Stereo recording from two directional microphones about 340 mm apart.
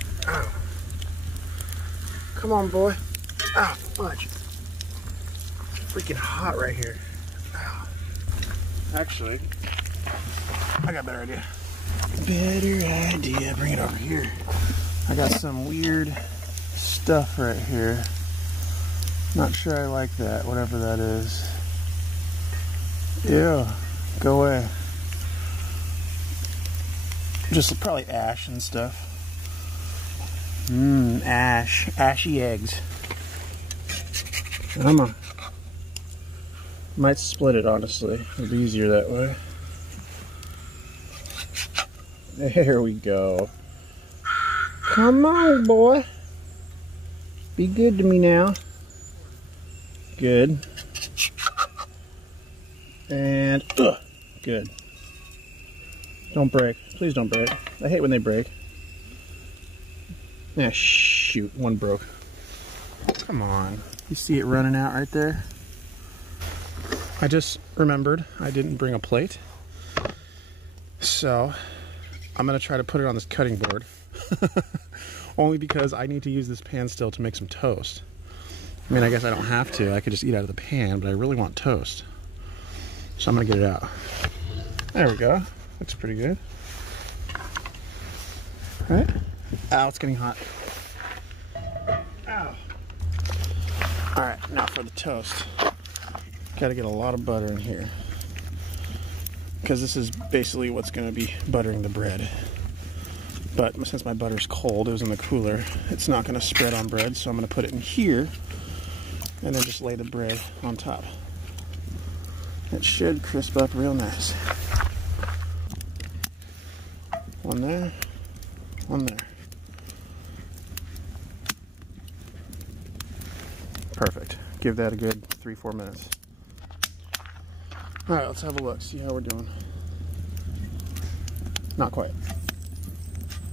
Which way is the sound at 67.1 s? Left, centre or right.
Right.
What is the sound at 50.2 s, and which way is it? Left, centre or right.
Speech, centre.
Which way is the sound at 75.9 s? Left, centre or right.
Right.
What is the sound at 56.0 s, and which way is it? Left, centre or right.
Speech, centre.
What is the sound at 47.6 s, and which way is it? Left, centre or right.
Speech, centre.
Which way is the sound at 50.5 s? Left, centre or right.
Centre.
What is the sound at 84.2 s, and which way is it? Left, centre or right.
Roaring cats, centre.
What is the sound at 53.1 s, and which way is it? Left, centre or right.
Speech, centre.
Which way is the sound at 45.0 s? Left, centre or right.
Centre.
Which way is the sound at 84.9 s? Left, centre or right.
Right.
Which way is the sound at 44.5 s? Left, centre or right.
Centre.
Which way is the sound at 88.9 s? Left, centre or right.
Right.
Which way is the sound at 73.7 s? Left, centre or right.
Right.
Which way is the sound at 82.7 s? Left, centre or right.
Right.